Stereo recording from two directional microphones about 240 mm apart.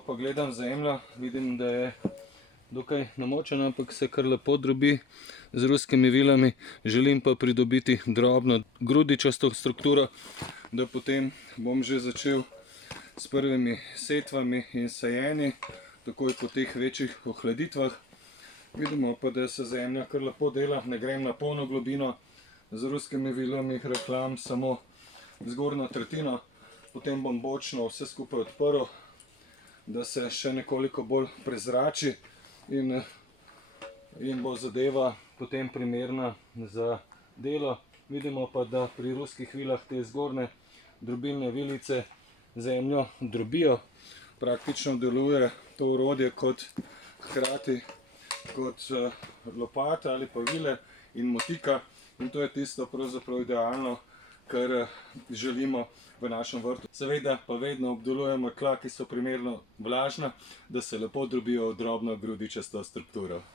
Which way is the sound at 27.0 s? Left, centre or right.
Left.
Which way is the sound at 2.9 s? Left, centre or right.
Left.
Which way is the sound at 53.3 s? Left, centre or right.
Centre.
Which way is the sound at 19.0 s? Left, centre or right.
Left.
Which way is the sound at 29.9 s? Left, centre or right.
Left.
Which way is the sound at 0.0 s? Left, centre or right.
Left.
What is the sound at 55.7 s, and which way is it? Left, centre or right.
Speech, left.